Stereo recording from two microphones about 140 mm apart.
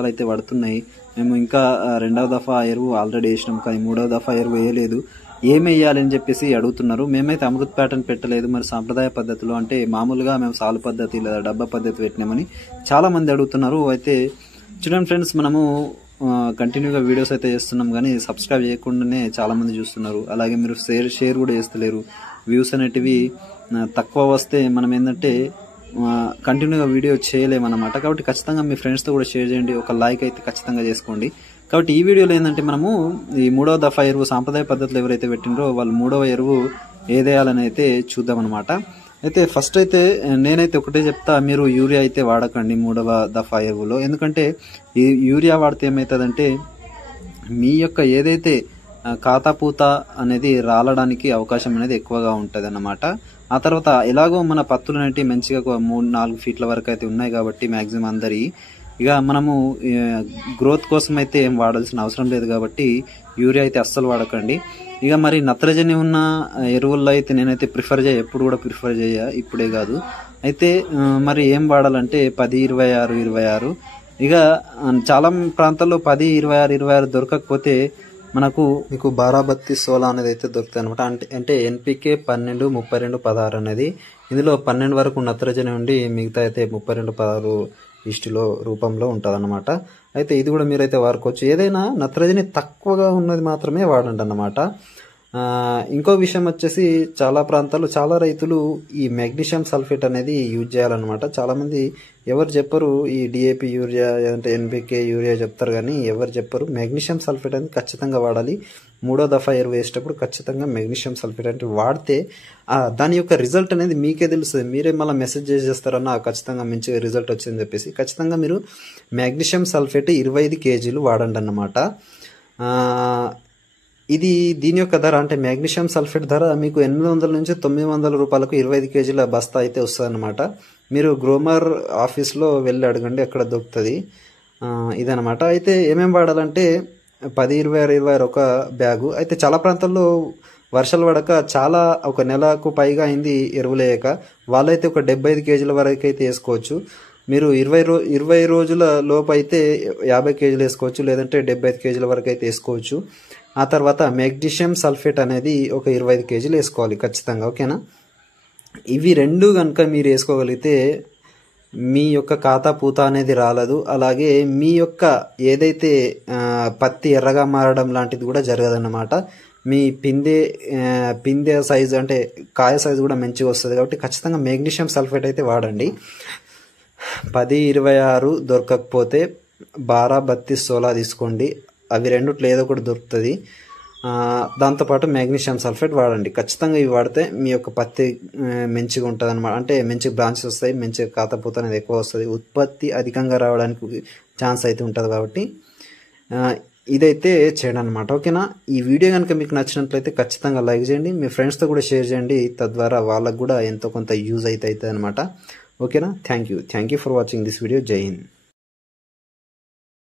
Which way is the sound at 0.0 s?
15° left (ahead or behind).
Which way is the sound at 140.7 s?
Centre (ahead or behind).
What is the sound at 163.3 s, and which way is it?
Speech, centre (ahead or behind).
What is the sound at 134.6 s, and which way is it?
Speech, 10° right (ahead or behind).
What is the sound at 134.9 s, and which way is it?
Speech, 5° left (ahead or behind).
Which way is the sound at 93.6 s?
10° left (ahead or behind).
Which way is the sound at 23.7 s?
10° left (ahead or behind).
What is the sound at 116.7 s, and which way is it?
Speech, 5° left (ahead or behind).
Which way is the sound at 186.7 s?
Centre (ahead or behind).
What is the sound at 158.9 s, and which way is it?
Speech, centre (ahead or behind).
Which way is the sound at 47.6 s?
15° left (ahead or behind).